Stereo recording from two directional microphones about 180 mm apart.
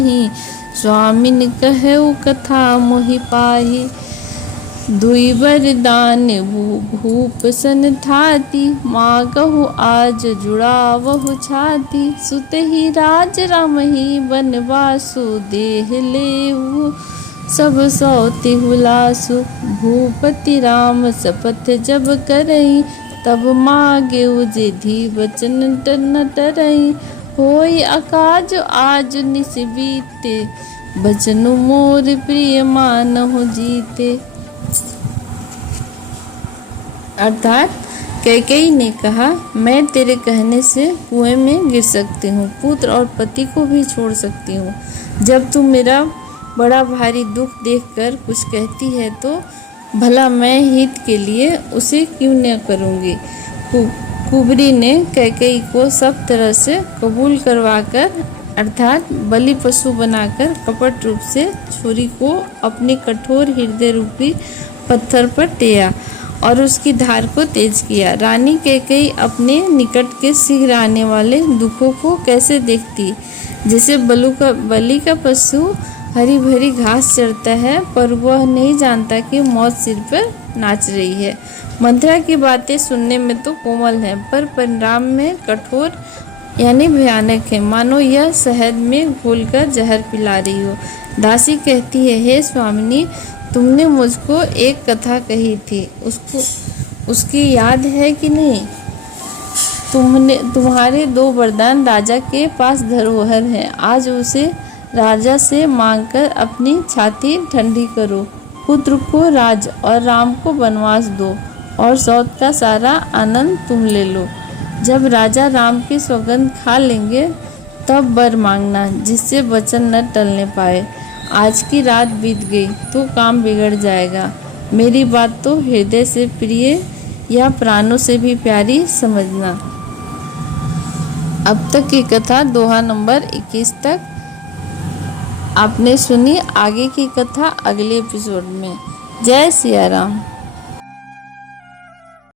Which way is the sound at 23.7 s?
45° left (ahead or behind).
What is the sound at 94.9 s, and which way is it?
A woman's voice, 45° left (ahead or behind).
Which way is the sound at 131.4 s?
45° left (ahead or behind).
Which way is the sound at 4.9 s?
45° left (ahead or behind).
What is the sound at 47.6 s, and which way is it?
A woman's voice, 45° left (ahead or behind).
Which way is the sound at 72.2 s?
45° left (ahead or behind).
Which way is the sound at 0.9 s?
50° left (ahead or behind).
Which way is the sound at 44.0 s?
65° left (ahead or behind).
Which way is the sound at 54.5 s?
50° left (ahead or behind).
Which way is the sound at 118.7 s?
45° left (ahead or behind).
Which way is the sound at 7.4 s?
45° left (ahead or behind).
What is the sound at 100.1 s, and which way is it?
A woman's voice, 40° left (ahead or behind).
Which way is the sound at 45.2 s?
45° left (ahead or behind).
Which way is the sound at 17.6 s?
45° left (ahead or behind).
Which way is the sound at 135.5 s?
35° left (ahead or behind).